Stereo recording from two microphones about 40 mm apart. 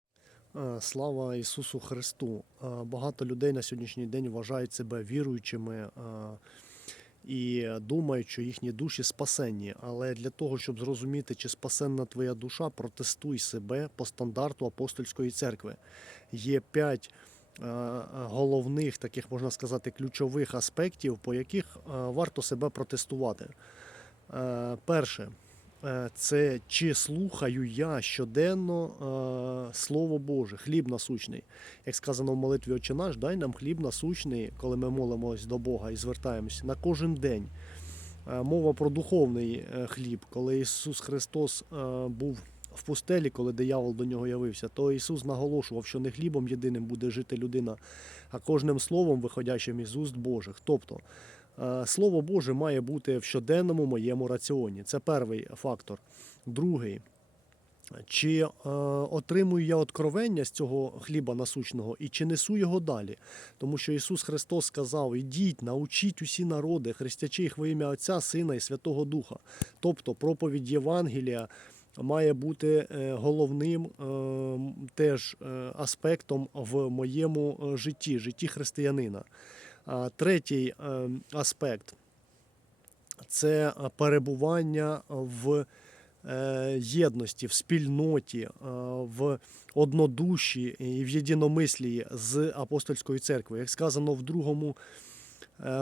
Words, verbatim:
Слава Ісусу Христу! Багато людей на сьогоднішній день вважають себе віруючими і думають, що їхні душі спасенні. Але для того, щоб зрозуміти, чи спасенна твоя душа, протестуй себе по стандарту апостольської церкви. Є п'ять головних, таких, можна сказати, ключових аспектів, по яких варто себе протестувати. Перше. Це чи слухаю я щоденно е, Слово Боже, хліб насущний. Як сказано в молитві «Отче наш», дай нам хліб насущний, коли ми молимось до Бога і звертаємось на кожен день. Е, мова про духовний хліб. Коли Ісус Христос е, був в пустелі, коли диявол до нього явився, то Ісус наголошував, що не хлібом єдиним буде жити людина, а кожним словом, виходячим із уст Божих. Тобто, Слово Боже має бути в щоденному моєму раціоні. Це перший фактор. Другий. Чи е, отримую я откровення з цього хліба насущного і чи несу його далі? Тому що Ісус Христос сказав: «Ідіть, научіть усі народи, хрестячи їх во ім'я Отця, Сина і Святого Духа». Тобто проповідь Євангелія має бути головним е, теж аспектом в моєму житті, житті християнина. Третій аспект – це перебування в єдності, в спільноті, в однодуші і в єдиномислії з апостольською церквою. Як сказано в другому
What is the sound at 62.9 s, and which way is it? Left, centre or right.
Speech, left.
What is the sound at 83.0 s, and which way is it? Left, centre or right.
Speech, left.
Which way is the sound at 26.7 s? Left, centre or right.
Left.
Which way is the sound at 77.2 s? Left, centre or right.
Left.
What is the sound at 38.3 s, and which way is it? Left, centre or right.
Speech, centre.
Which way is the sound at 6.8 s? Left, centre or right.
Left.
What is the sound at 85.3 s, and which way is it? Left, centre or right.
Speech, left.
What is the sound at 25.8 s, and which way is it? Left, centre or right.
Speech, centre.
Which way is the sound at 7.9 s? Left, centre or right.
Left.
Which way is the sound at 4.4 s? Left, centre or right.
Left.